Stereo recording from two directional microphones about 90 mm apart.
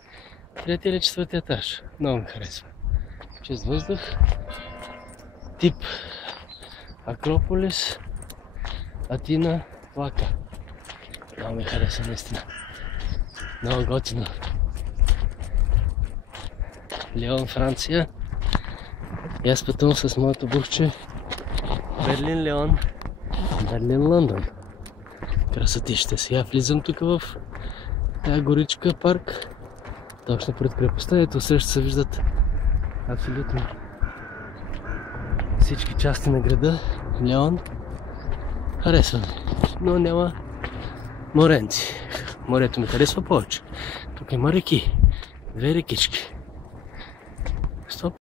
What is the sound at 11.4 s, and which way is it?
Speech, centre (ahead or behind).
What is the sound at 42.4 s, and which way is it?
Speech, 35° left (ahead or behind).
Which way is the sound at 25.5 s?
75° left (ahead or behind).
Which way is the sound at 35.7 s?
15° left (ahead or behind).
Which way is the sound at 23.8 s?
35° left (ahead or behind).